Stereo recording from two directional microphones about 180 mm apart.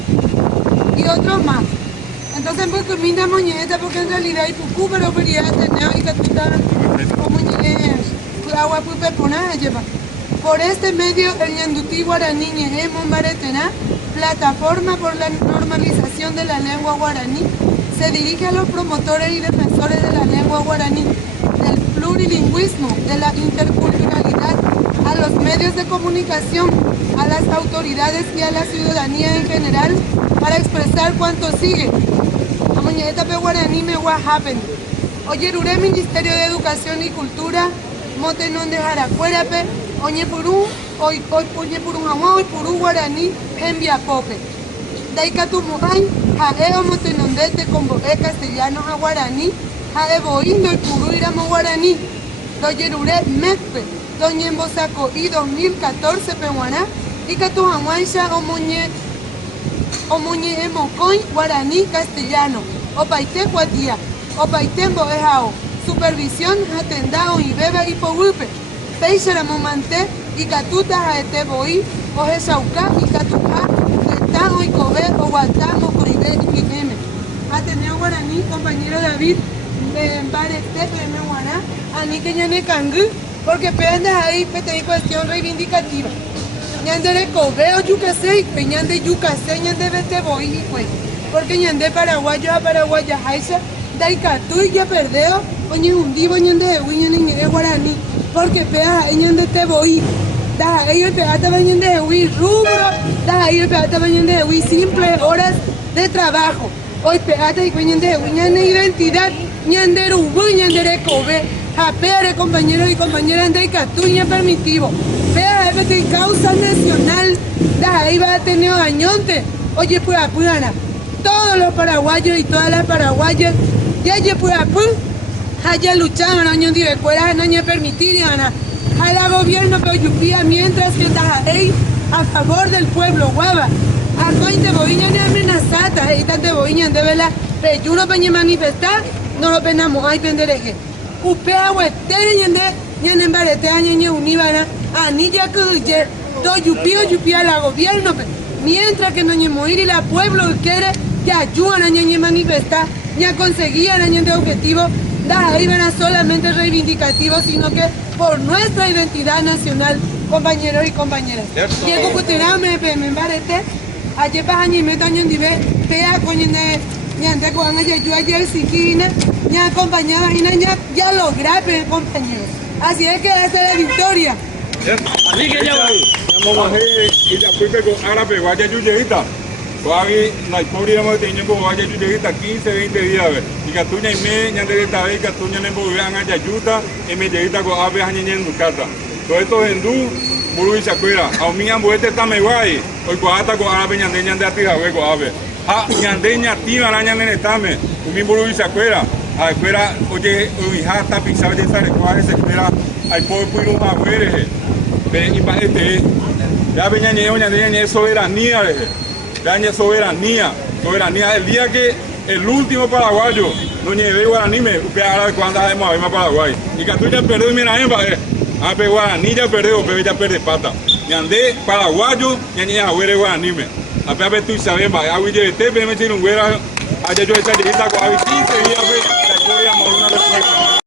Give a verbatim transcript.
y otros más. Entonces pues termina moñeta porque en realidad hay pucú, pero quería tener y catutar como ñez, agua pupe pona lleva. Por este medio el ñandutí guaraní ñejemo maretena, plataforma por la normalización de la lengua guaraní, se dirige a los promotores y defensores de la lengua guaraní, del plurilingüismo, de la interculturalidad, a los medios de comunicación, a las autoridades y a la ciudadanía en general, para expresar cuanto sigue. Amuñeta pe guaraní me what happened. Oyerure Ministerio de Educación y Cultura, Motenón de Jaracuérape, Oñepurú, Oñepurú Jamón, Oñepurú Guaraní, Pembiapope. Daikatumuay, Jaeo Motenondete con Boé Castellanos a Guaraní, Jaeboindo y Purú Iramo Guaraní. Doyerure Mecpe, Doñembosaco y dos mil catorce Pehuaná, y Catujamuaisha Omoñe, Omoñe Emocoy, Guaraní, Castellano, Opaite Cuatía, Opaite Boejao, Supervisión, Atendao y Beba y Pohupe, Peixeramomante, y Catuta Jaete Boí, Ojesauca y Catujá, Letao y Cobe, Oguatamo, Coide y Mime. Ateneo Guaraní, compañero David, Bareste, Mehuaná, Anique Ñane Cangú, porque pende ahí, pete cuestión reivindicativa. Ñande Cobe o Yucasei, Ñande Yucasei, Ñande Vete Boí y Cue, porque Ñande Paraguayo a Paraguaya Haisha, Daikatu y ya perdeo, oñe un divo Ñande de Huiñan en Guaraní, porque pea ahí Ñande Te Boí, da ahí el peata Ñande de Hui rubro, da ahí el peata Ñande de Hui simple horas de trabajo. Hoy peata y Ñande de Hui Ñande identidad, Ñande Rubu, Ñande Cobe, Japere compañeros y compañeras de Catuña permitivo. Vea de causa nacional, da ahí va a tener añonte. Oye, pues apurana, todos los paraguayos y todas las paraguayas, ya ye pues apur, haya luchado, no ño de cuera, no ño permitir, ana, a la gobierno que oyupía mientras que da ahí a favor del pueblo, guava. A no te boiñan de amenazata, ahí te boiñan de vela, pero yo no peñe manifestar, no lo penamos, hay pendereje. Upea huetere ñande, ñande embaretea ñande unibana, anilla que do yupío yupía la gobierno, mientras que no ñe morir y la pueblo quiere que ayudan a ñande manifestar, ya conseguían a ñande objetivo, da ahí van a solamente reivindicativos, sino que por nuestra identidad nacional, compañeros y compañeras. Llego puterá me me embarete, ayer para ñe meto ñande ve, pea con ñande ñande con ayer yo ayer siquina. Ya acompañaba y ya, ya lo grave, compañeros. Así es que esta es la victoria. Así que ya va. Vamos a hacer y ya fui con árabe, vaya yuyejita. Coagi, la historia de tiempo, vaya yuyejita, quince, veinte días. Y Catuña y me, ya de esta vez, Catuña en Bogan, a Yayuta, y me llegita con aves a Ñeñen en tu casa. Todo esto es hindú, Muru y Sacuera. A mí, ambuete está me guay. Hoy coata con árabe, ñandeña de Atijawe con aves. Ah, ñandeña, tío, araña en el estame. Un Muru y Sacuera. A escuela, oye, hija está pisada de esa recuaje, se espera, hay poco y los abuelos, ven y para este, ya venía ni una de soberanía, ya soberanía, soberanía, el día que el último paraguayo, no llevé guaraní, me ahora cuando hacemos a ver más Paraguay, y que tú ya perdió y mira, a pe guaraní ya perdió, pero ya perde pata, y andé paraguayo, ya ni a ver guaraní, a pe a ver tú sabes, a ver yo te ve me tiene un güera, allá yo esa lista con a ver quince días. Voy a morir una respuesta.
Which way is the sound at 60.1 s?
Centre (ahead or behind).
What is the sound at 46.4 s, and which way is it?
Speech, centre (ahead or behind).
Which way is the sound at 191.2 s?
5° right (ahead or behind).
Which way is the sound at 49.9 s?
Centre (ahead or behind).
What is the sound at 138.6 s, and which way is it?
A man's voice, 5° left (ahead or behind).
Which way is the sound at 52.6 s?
Centre (ahead or behind).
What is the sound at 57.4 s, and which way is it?
Speech, centre (ahead or behind).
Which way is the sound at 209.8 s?
15° left (ahead or behind).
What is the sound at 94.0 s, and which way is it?
Speech, 10° left (ahead or behind).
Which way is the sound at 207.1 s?
10° left (ahead or behind).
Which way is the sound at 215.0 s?
10° left (ahead or behind).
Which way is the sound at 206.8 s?
30° left (ahead or behind).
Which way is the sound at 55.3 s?
Centre (ahead or behind).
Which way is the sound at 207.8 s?
10° left (ahead or behind).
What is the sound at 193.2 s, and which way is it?
Speech, 5° right (ahead or behind).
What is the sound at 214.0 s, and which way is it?
Speech, 20° left (ahead or behind).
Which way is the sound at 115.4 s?
10° left (ahead or behind).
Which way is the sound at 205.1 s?
5° left (ahead or behind).